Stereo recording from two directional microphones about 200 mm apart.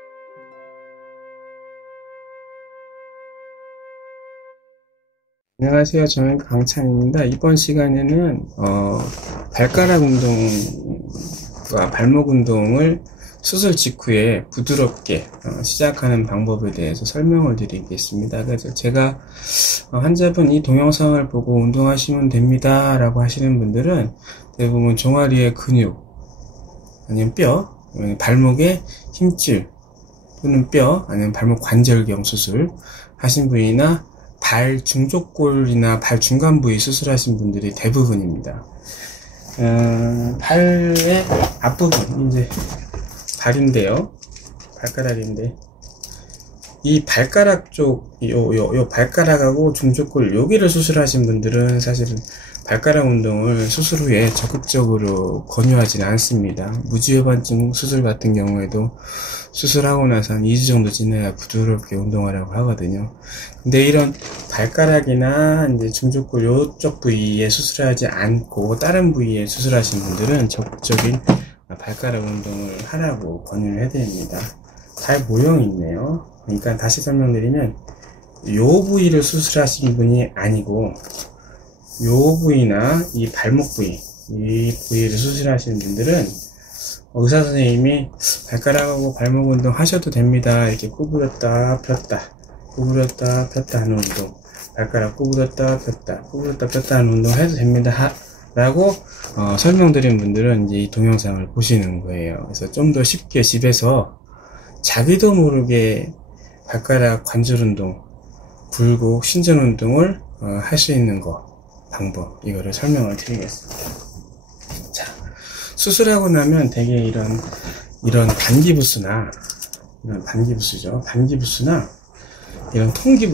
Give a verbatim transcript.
안녕하세요. 저는 강찬입니다. 이번 시간에는 어, 발가락 운동과 발목 운동을 수술 직후에 부드럽게 어, 시작하는 방법에 대해서 설명을 드리겠습니다. 그래서 제가 어, 환자분 이 동영상을 보고 운동하시면 됩니다 라고 하시는 분들은 대부분 종아리의 근육 아니면 뼈, 발목의 힘줄 또는 뼈 아니면 발목 관절경 수술 하신 분이나 발 중족골이나 발 중간 부위 수술하신 분들이 대부분입니다. 어, 발의 앞부분, 이제 발인데요. 발가락인데 이 발가락 쪽, 요, 요, 요 발가락하고 중족골 여기를 수술하신 분들은 사실은 발가락 운동을 수술 후에 적극적으로 권유하지는 않습니다. 무지혈반증 수술 같은 경우에도 수술하고 나서 한 이 주 정도 지나야 부드럽게 운동하라고 하거든요. 근데 이런 발가락이나 이제 중족골 요쪽 부위에 수술하지 않고 다른 부위에 수술하신 분들은 적극적인 발가락 운동을 하라고 권유를 해드립니다. 발 모형이 있네요. 그러니까 다시 설명드리면 요 부위를 수술하신 분이 아니고 요 부위나 이 발목 부위, 이 부위를 수술하시는 분들은 의사 선생님이 발가락하고 발목 운동 하셔도 됩니다. 이렇게 구부렸다 폈다, 구부렸다 폈다 하는 운동, 발가락 구부렸다 폈다, 구부렸다 폈다 하는 운동 해도 됩니다. 하, 라고 어, 설명드린 분들은 이제 이 동영상을 보시는 거예요. 그래서 좀 더 쉽게 집에서 자기도 모르게 발가락 관절 운동, 굴곡, 신전 운동을 어, 할 수 있는 거 방법, 이거를 설명을 드리겠습니다. 자, 수술하고 나면 대개 이런 이런 반기부스나 이런 반기부스죠. 반기부스나 이런 통기부스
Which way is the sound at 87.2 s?
50° left (ahead or behind).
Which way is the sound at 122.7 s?
50° left (ahead or behind).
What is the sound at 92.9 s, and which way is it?
Speech, 45° left (ahead or behind).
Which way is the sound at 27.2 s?
50° left (ahead or behind).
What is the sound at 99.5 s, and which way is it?
Speech, 50° left (ahead or behind).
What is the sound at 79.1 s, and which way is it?
Speech, 50° left (ahead or behind).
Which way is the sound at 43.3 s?
50° left (ahead or behind).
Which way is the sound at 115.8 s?
50° left (ahead or behind).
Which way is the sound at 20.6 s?
50° left (ahead or behind).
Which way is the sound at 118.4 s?
50° left (ahead or behind).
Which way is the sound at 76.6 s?
50° left (ahead or behind).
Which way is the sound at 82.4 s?
50° left (ahead or behind).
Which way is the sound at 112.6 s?
45° left (ahead or behind).